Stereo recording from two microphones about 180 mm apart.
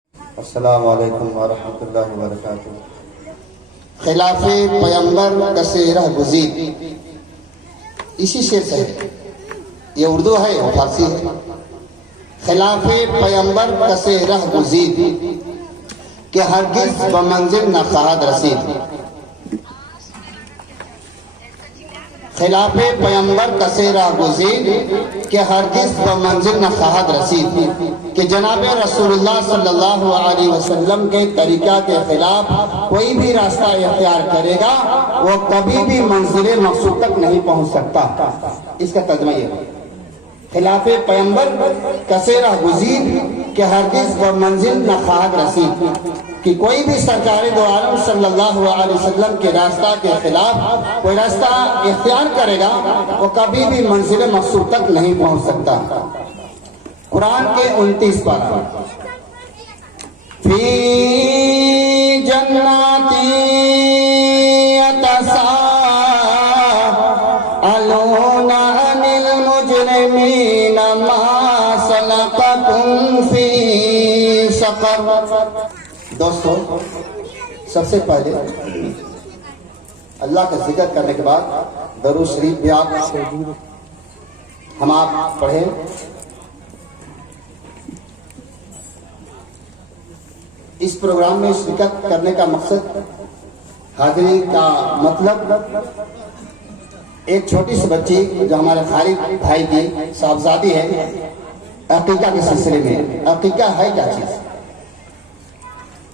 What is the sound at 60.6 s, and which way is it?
Music, 40° right (ahead or behind).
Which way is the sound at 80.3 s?
40° right (ahead or behind).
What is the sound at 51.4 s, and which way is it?
A man's voice, 35° right (ahead or behind).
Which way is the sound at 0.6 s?
45° right (ahead or behind).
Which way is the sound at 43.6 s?
40° right (ahead or behind).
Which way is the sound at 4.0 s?
35° right (ahead or behind).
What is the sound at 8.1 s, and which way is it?
A man's voice, 35° right (ahead or behind).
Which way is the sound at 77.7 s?
40° right (ahead or behind).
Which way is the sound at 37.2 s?
40° right (ahead or behind).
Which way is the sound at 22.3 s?
35° right (ahead or behind).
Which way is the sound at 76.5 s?
70° right (ahead or behind).